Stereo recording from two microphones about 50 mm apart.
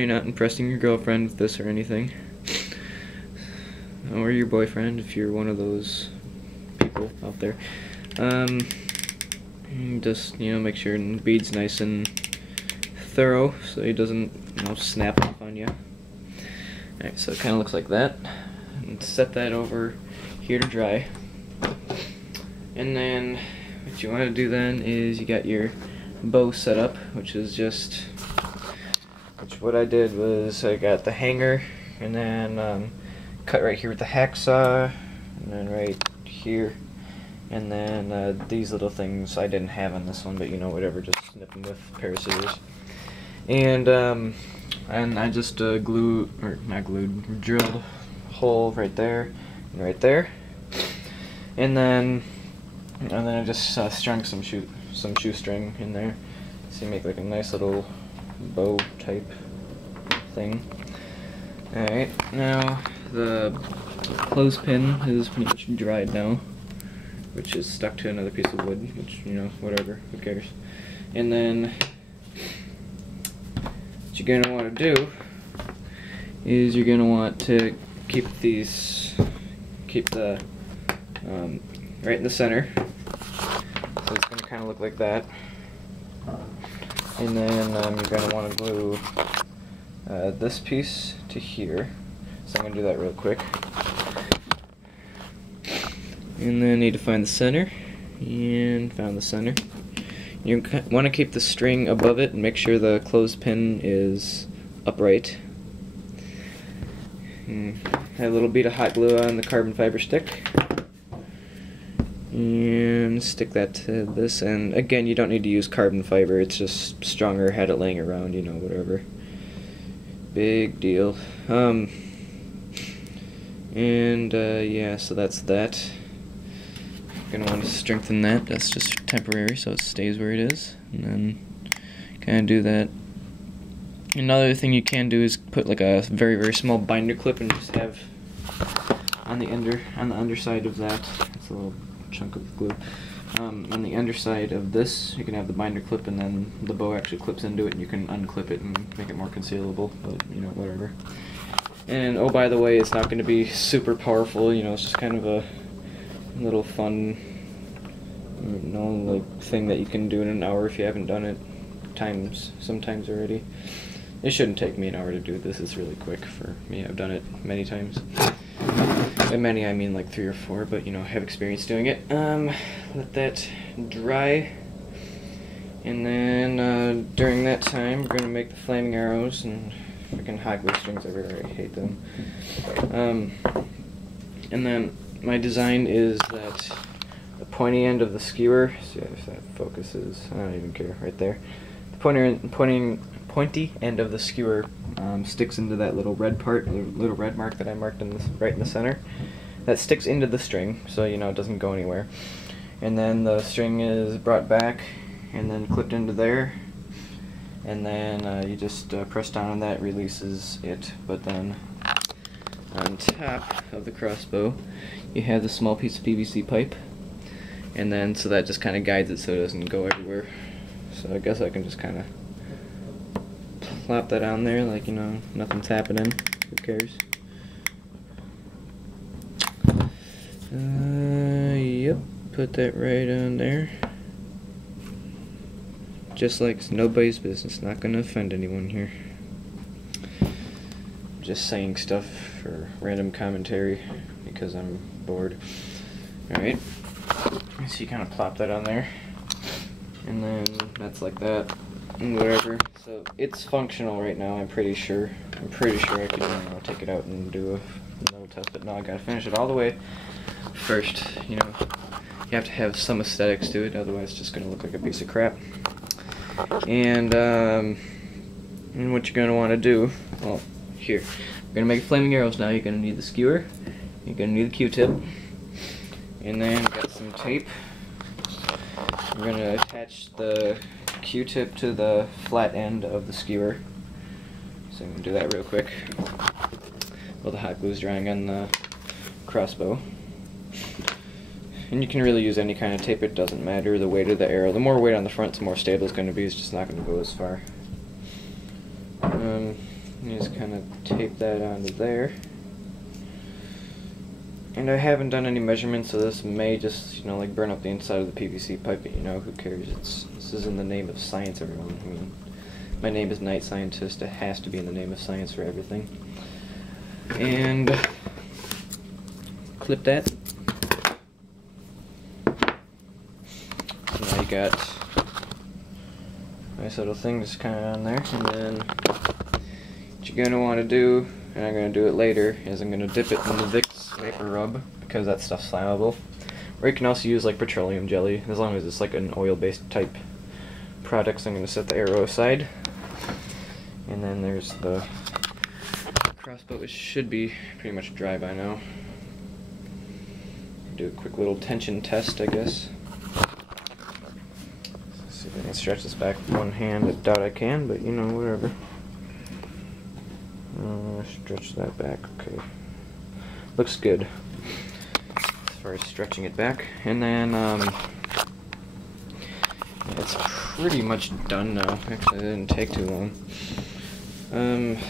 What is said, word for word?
You're not impressing your girlfriend with this or anything. Or your boyfriend, if you're one of those people out there. Um, just, you know, make sure the bead's nice and thorough so he doesn't, you know, snap off on you. Alright, so it kind of looks like that. And set that over here to dry. And then what you want to do then is you got your bow set up, which is just, which what I did was I got the hanger and then um, cut right here with the hacksaw, and then right here, and then uh, these little things I didn't have on this one, but you know, whatever, just snip them with a pair of scissors. And um, and I just uh, glued, or not glued, drilled a hole right there and right there, and then and then I just uh, strung some shoe some shoestring in there, so you make like a nice little bow type thing. Alright, now the clothespin is pretty much dried now, which is stuck to another piece of wood, which, you know, whatever, who cares. And then what you're going to want to do is you're going to want to keep these, keep the, um, right in the center, so it's going to kind of look like that. And then um, you're going to want to glue uh, this piece to here. So I'm going to do that real quick. And then I need to find the center. And found the center. You want to keep the string above it and make sure the clothespin is upright. And add a little bead of hot glue on the carbon fiber stick. And stick that to this. And again, you don't need to use carbon fiber. It's just stronger. Had it laying around, you know, whatever. Big deal. Um, and uh, yeah, so that's that. Gonna want to strengthen that. That's just temporary, so it stays where it is. And then kind of do that. Another thing you can do is put like a very very small binder clip and just have on the under on the underside of that. It's a little chunk of glue. Um, on the underside of this, you can have the binder clip, and then the bow actually clips into it, and you can unclip it and make it more concealable. But you know, whatever. And oh, by the way, it's not going to be super powerful. You know, it's just kind of a little fun, you know, like thing that you can do in an hour if you haven't done it times sometimes already. It shouldn't take me an hour to do this. It's really quick for me. I've done it many times. By many I mean like three or four, but you know, I have experience doing it. Um, let that dry, and then uh, during that time we're going to make the flaming arrows, and freaking hot glue strings everywhere. I hate them. Um, and then my design is that the pointy end of the skewer, see if that focuses, I don't even care, right there. Pointer, pointing, pointy end of the skewer um, sticks into that little red part, little red mark that I marked in the, right in the center. That sticks into the string, so you know it doesn't go anywhere. And then the string is brought back and then clipped into there. And then uh, you just uh, press down on that, releases it. But then on top of the crossbow, you have this small piece of P V C pipe. And then so that just kind of guides it so it doesn't go everywhere. So I guess I can just kind of plop that on there like, you know, nothing's happening. Who cares? Uh, yep, put that right on there. Just like it's nobody's business, not gonna offend anyone here. Just saying stuff for random commentary because I'm bored. Alright, so you kind of plop that on there. And then that's like that, and whatever. So it's functional right now, I'm pretty sure. I'm pretty sure I can, you know, take it out and do a little test, but no, I gotta finish it all the way first. You know, you have to have some aesthetics to it, otherwise it's just gonna look like a piece of crap. And, um, and what you're gonna want to do, well, here, we're gonna make flaming arrows now. You're gonna need the skewer, you're gonna need the Q-tip, and then got some tape. We're going to attach the Q-tip to the flat end of the skewer. So I'm going to do that real quick while the hot glue is drying on the crossbow. And you can really use any kind of tape, it doesn't matter the weight of the arrow. The more weight on the front, the more stable it's going to be. It's just not going to go as far. Um, you just kind of tape that onto there. And I haven't done any measurements, so this may just, you know, like burn up the inside of the P V C pipe, but you know, who cares? It's, this is in the name of science, everyone. I mean, my name is Night Scientist. It has to be in the name of science for everything. And clip that. So now you got a nice little thing just kind of on there, and then what you're going to want to do, and I'm going to do it later, is I'm going to dip it in the Vicks Vapor Rub, because that stuff's flammable. Or you can also use like petroleum jelly, as long as it's like an oil-based type product. So I'm going to set the arrow aside. And then there's the crossbow, which should be pretty much dry by now. Do a quick little tension test, I guess. Let's see if I can stretch this back with one hand. I doubt I can, but you know, whatever. Uh, stretch that back, okay. Looks good as far as stretching it back. And then um, it's pretty much done now. Actually, it didn't take too long. Um,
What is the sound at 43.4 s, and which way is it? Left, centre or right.
Speech, centre.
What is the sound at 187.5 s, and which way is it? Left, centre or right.
Speech, centre.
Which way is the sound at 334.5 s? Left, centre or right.
Centre.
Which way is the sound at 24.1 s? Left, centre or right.
Centre.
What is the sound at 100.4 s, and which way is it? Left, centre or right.
Speech, centre.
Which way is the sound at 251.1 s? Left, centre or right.
Centre.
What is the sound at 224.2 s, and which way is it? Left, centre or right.
Speech, right.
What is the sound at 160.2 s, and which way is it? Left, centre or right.
Speech, centre.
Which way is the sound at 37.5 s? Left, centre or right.
Centre.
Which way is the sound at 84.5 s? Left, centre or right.
Centre.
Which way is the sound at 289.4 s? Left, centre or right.
Left.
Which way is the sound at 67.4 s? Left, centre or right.
Right.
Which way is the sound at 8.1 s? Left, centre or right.
Centre.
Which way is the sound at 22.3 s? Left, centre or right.
Centre.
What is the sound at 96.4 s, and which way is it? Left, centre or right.
Speech, centre.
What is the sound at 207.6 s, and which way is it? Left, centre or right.
Speech, centre.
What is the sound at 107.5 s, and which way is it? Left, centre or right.
Speech, centre.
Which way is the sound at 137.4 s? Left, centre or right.
Right.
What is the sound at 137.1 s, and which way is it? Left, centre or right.
Speech, right.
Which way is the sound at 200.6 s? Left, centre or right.
Centre.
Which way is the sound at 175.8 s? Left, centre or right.
Centre.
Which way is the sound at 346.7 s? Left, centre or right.
Centre.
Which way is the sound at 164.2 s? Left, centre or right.
Right.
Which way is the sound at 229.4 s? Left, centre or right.
Right.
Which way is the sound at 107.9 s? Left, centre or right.
Right.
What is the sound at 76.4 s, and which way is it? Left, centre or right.
Speech, centre.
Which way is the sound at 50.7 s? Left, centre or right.
Left.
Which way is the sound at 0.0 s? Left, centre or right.
Centre.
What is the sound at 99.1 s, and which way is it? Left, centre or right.
Speech, right.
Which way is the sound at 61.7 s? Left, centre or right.
Centre.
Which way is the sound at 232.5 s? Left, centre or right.
Centre.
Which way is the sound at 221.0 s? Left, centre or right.
Centre.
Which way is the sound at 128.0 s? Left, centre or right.
Centre.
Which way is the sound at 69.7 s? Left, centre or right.
Centre.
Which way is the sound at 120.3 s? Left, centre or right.
Centre.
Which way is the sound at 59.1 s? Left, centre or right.
Centre.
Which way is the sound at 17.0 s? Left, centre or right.
Right.